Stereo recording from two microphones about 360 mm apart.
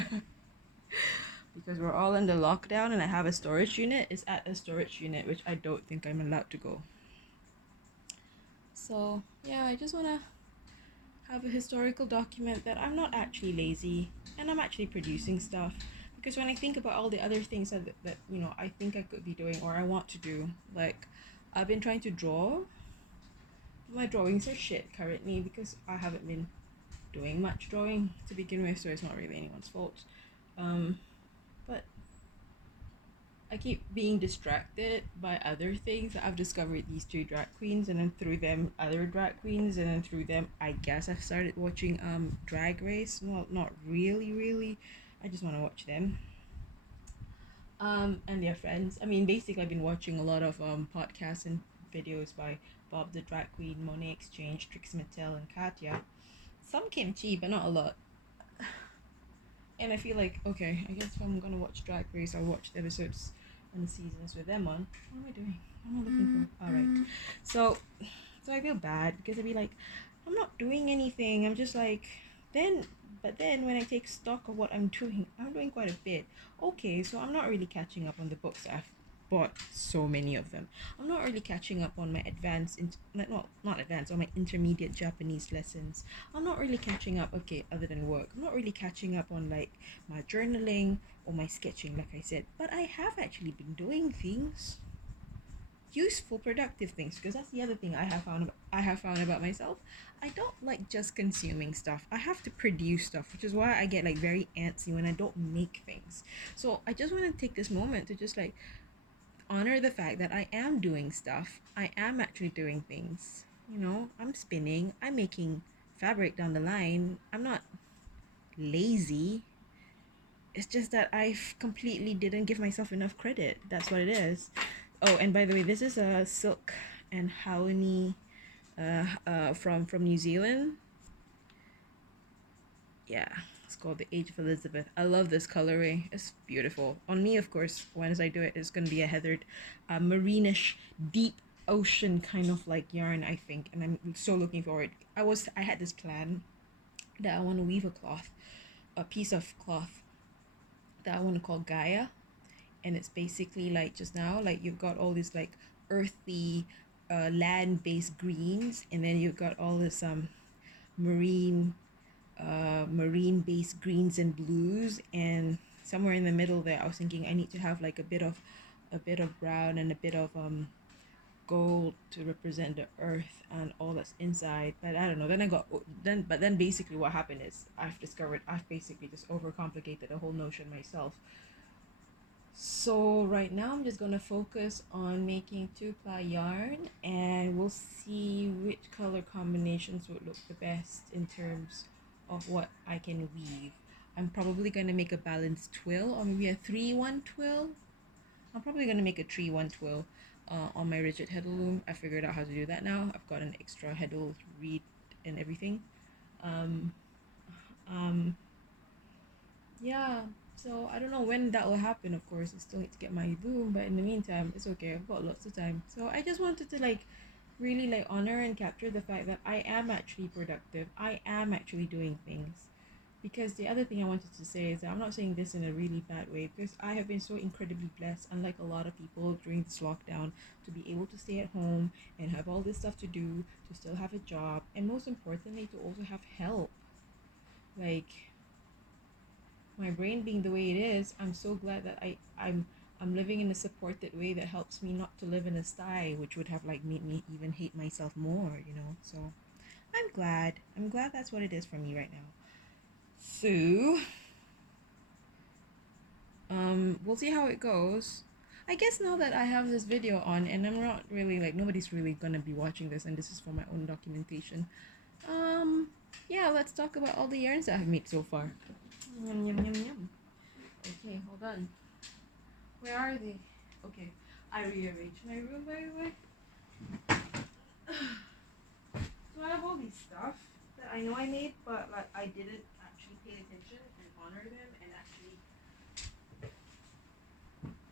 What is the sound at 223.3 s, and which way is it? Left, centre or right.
Speech, right.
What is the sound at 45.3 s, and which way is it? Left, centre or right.
Speech, right.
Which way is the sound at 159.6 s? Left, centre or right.
Right.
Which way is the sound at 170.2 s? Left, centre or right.
Right.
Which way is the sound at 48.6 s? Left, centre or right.
Right.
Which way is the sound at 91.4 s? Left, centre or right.
Right.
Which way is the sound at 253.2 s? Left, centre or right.
Right.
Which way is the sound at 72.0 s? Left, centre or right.
Right.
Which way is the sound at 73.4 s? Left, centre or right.
Right.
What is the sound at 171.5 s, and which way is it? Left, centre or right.
Speech, right.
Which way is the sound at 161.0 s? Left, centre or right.
Right.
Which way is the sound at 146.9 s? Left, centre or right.
Right.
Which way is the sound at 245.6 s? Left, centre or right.
Centre.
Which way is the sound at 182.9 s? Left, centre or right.
Right.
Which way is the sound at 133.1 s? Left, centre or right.
Right.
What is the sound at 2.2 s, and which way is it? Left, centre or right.
Speech, right.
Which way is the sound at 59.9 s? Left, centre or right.
Right.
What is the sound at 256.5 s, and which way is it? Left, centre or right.
A woman's voice, right.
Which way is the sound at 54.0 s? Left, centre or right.
Right.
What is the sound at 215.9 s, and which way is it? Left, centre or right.
Speech, right.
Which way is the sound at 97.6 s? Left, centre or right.
Right.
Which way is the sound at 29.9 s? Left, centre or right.
Centre.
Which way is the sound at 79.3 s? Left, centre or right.
Right.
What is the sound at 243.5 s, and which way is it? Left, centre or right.
A woman's voice, centre.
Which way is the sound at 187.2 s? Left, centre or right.
Right.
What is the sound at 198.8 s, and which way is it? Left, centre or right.
Speech, right.